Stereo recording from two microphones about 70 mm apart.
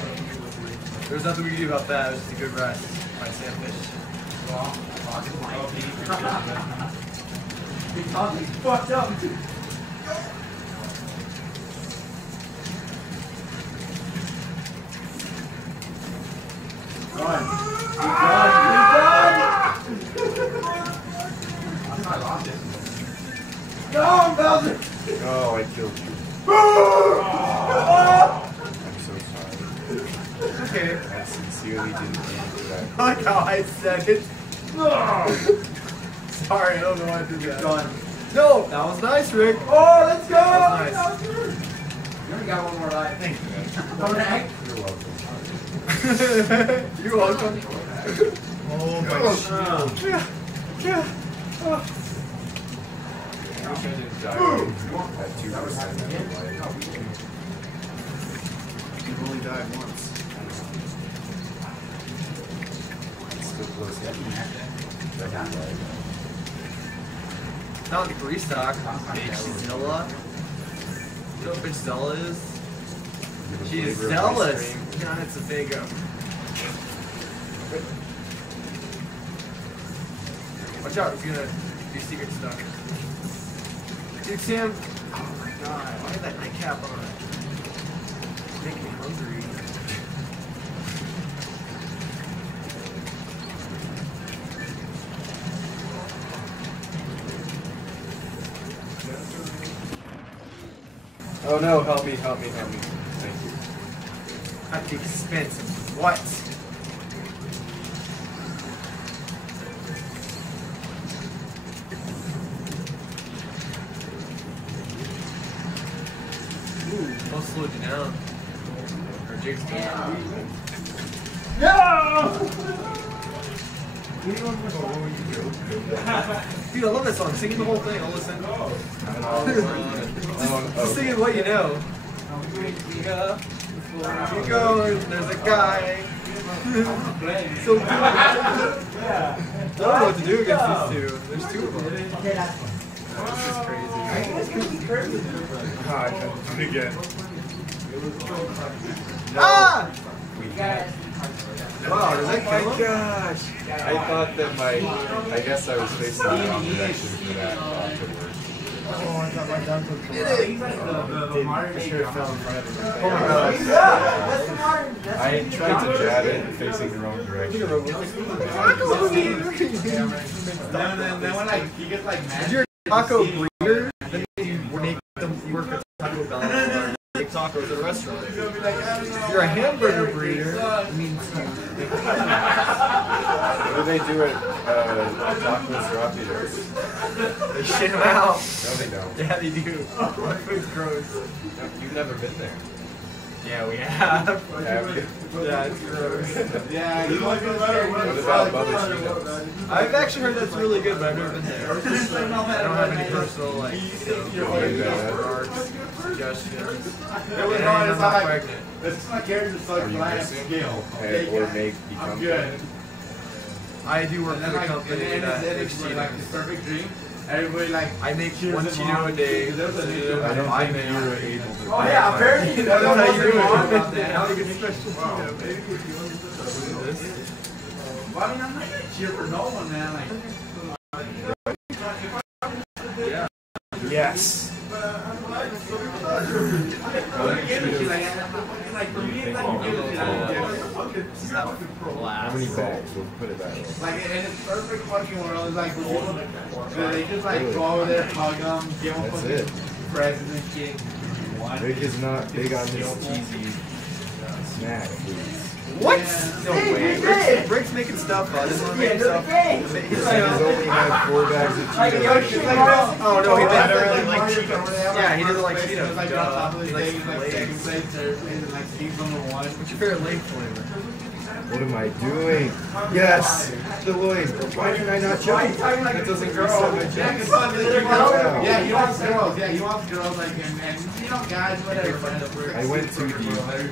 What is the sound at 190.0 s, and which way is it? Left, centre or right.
A man's voice, centre.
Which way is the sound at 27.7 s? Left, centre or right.
Centre.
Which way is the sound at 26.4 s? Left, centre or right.
Centre.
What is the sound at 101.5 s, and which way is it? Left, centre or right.
Speech, left.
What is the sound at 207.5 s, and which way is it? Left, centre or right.
A man's voice, centre.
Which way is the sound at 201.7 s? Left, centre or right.
Centre.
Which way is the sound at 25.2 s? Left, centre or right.
Left.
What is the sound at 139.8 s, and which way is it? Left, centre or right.
Speech, centre.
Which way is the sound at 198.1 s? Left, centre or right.
Left.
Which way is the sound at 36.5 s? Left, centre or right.
Centre.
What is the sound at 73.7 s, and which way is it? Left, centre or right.
Speech, centre.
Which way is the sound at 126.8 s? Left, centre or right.
Centre.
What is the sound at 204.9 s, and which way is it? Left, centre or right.
Speech, centre.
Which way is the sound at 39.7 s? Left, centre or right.
Centre.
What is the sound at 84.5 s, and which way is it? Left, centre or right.
Speech, left.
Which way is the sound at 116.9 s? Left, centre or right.
Left.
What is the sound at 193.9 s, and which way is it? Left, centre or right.
Speech, centre.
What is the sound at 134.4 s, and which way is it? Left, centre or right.
Speech, centre.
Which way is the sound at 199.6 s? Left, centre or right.
Centre.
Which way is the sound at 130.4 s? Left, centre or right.
Centre.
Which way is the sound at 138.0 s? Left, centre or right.
Centre.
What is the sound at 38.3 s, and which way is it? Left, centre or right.
A man's voice, centre.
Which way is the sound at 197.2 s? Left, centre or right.
Centre.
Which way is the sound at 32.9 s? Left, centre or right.
Centre.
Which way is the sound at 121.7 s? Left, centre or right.
Centre.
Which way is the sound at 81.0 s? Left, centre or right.
Centre.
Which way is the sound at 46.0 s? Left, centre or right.
Centre.